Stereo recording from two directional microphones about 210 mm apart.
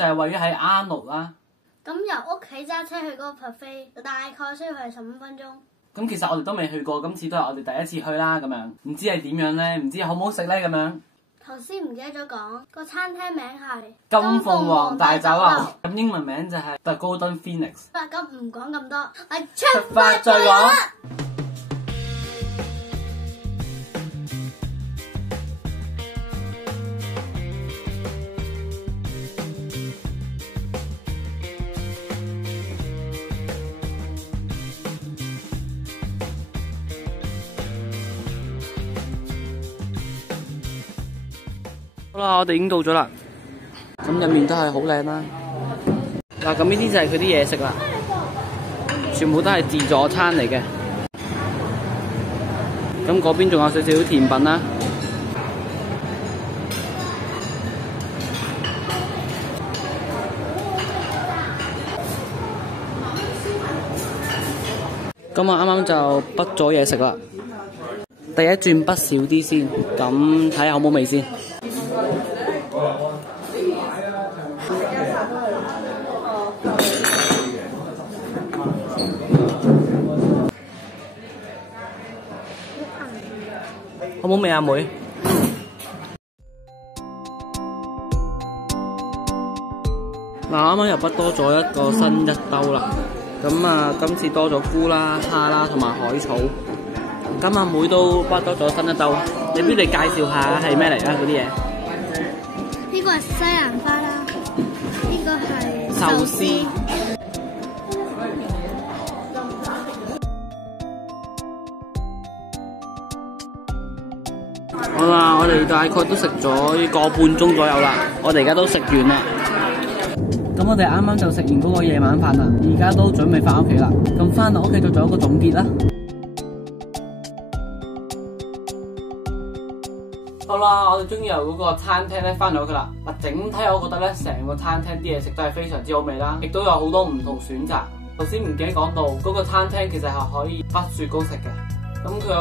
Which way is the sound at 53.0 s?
5° left (ahead or behind).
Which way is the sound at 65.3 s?
30° left (ahead or behind).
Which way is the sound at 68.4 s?
15° left (ahead or behind).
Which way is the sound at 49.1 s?
Centre (ahead or behind).